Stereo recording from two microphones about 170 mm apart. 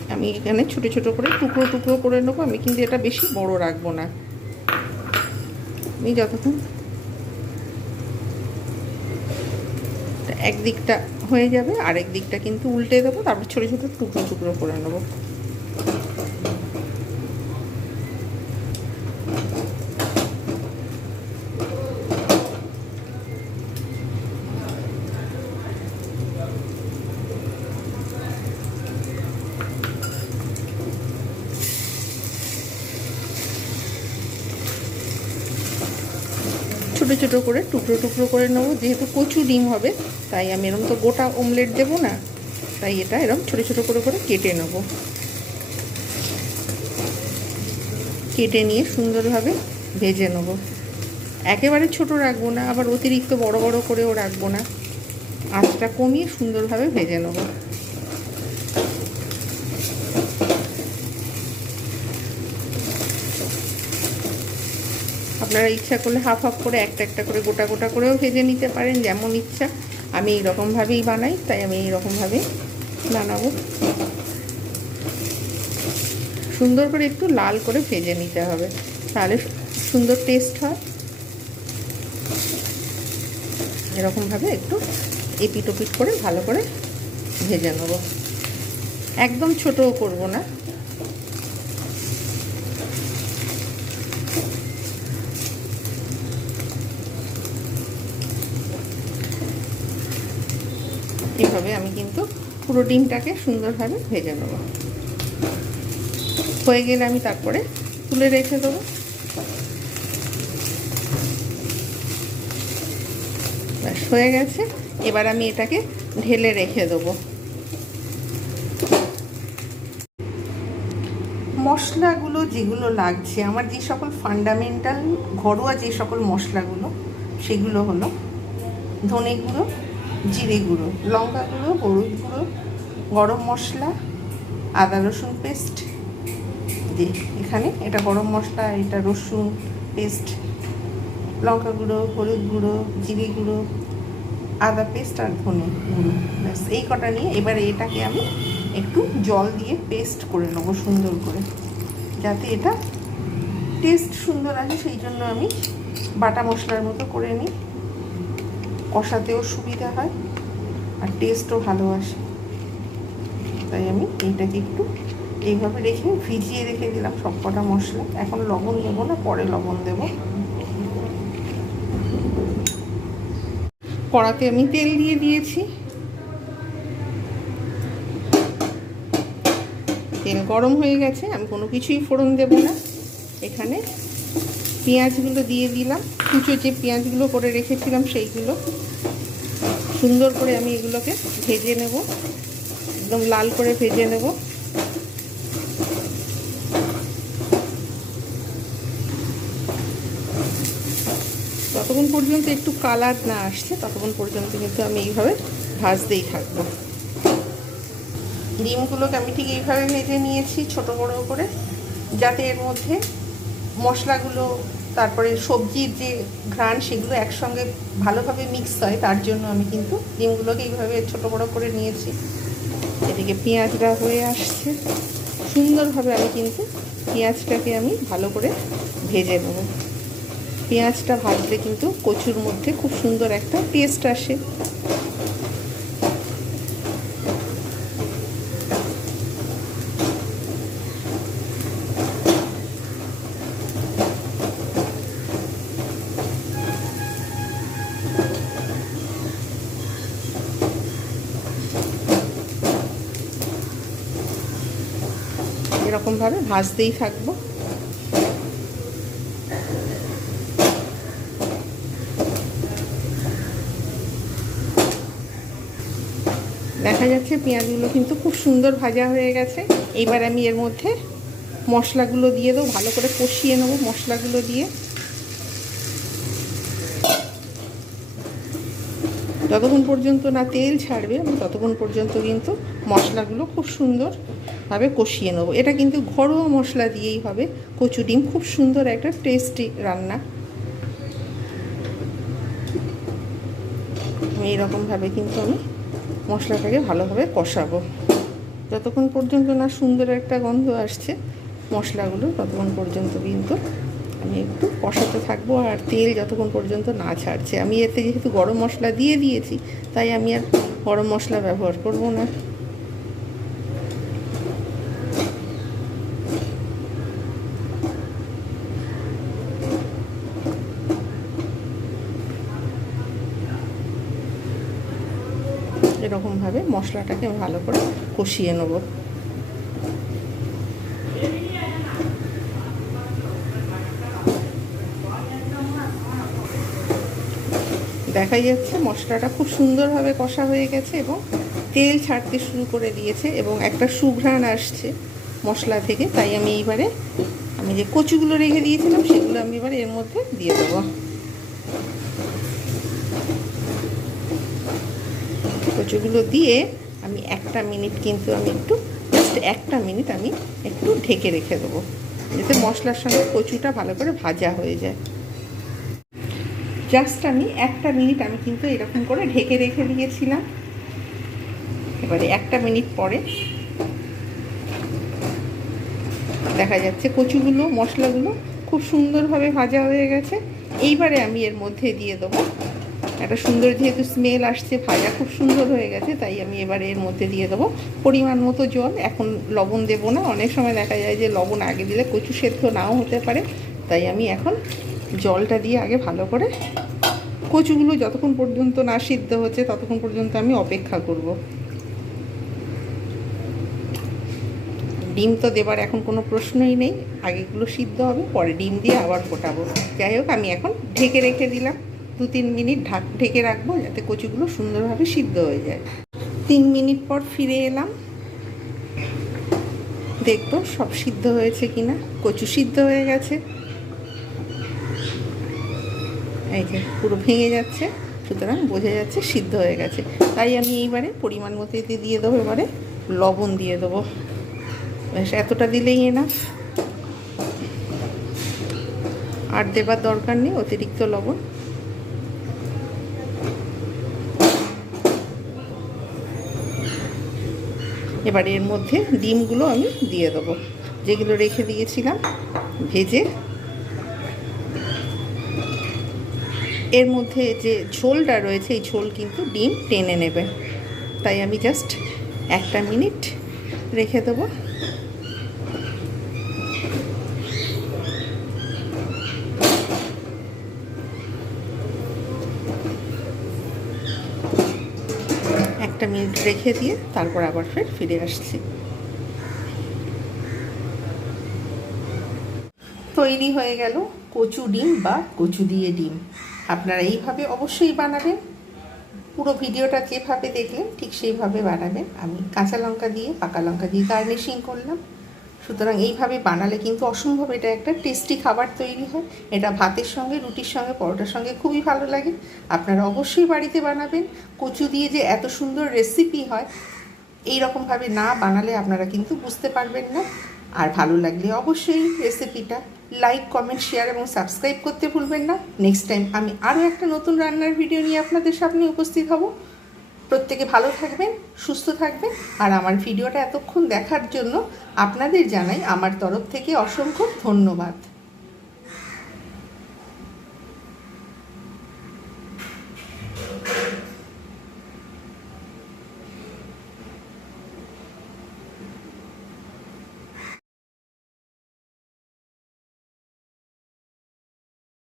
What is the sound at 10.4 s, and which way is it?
A woman's voice, centre (ahead or behind).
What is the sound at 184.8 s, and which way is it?
A woman's voice, 5° right (ahead or behind).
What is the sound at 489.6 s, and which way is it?
A woman's voice, 5° right (ahead or behind).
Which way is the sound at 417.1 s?
5° right (ahead or behind).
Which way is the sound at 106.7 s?
5° right (ahead or behind).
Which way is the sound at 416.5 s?
10° left (ahead or behind).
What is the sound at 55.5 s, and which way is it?
Speech, centre (ahead or behind).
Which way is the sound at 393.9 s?
Centre (ahead or behind).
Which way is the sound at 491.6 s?
10° right (ahead or behind).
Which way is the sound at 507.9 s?
5° right (ahead or behind).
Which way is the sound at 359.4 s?
Centre (ahead or behind).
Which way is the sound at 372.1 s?
Centre (ahead or behind).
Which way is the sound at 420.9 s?
Centre (ahead or behind).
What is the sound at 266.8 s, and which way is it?
A woman's voice, centre (ahead or behind).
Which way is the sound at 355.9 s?
Centre (ahead or behind).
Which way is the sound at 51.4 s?
Centre (ahead or behind).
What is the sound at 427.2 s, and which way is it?
A woman's voice, centre (ahead or behind).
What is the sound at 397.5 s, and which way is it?
A woman's voice, centre (ahead or behind).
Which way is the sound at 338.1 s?
5° right (ahead or behind).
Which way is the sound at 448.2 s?
Centre (ahead or behind).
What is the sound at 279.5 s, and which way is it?
A woman's voice, 5° right (ahead or behind).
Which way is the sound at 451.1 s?
Centre (ahead or behind).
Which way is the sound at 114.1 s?
Centre (ahead or behind).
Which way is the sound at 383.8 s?
Centre (ahead or behind).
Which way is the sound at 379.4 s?
5° right (ahead or behind).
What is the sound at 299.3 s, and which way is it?
A woman's voice, 10° left (ahead or behind).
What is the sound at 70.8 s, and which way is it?
Speech, 5° right (ahead or behind).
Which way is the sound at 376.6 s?
Centre (ahead or behind).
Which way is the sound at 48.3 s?
Centre (ahead or behind).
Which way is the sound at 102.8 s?
5° right (ahead or behind).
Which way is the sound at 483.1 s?
10° right (ahead or behind).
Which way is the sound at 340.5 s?
5° right (ahead or behind).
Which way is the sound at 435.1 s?
Centre (ahead or behind).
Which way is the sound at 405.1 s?
Centre (ahead or behind).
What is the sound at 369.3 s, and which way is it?
A woman's voice, 5° right (ahead or behind).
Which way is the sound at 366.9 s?
10° right (ahead or behind).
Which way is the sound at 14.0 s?
20° left (ahead or behind).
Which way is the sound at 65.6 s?
Centre (ahead or behind).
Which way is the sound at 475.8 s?
Centre (ahead or behind).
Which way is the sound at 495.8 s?
Centre (ahead or behind).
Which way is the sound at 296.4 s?
10° right (ahead or behind).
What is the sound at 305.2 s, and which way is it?
A woman's voice, 5° right (ahead or behind).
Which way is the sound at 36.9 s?
Centre (ahead or behind).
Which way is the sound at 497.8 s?
Centre (ahead or behind).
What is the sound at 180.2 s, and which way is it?
A woman's voice, centre (ahead or behind).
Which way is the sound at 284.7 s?
Centre (ahead or behind).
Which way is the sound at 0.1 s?
Centre (ahead or behind).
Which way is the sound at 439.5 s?
Centre (ahead or behind).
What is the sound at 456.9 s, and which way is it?
A woman's voice, centre (ahead or behind).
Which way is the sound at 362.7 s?
5° right (ahead or behind).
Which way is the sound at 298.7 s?
15° left (ahead or behind).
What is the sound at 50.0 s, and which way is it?
Speech, centre (ahead or behind).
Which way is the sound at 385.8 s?
Centre (ahead or behind).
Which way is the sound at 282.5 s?
10° right (ahead or behind).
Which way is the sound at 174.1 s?
Centre (ahead or behind).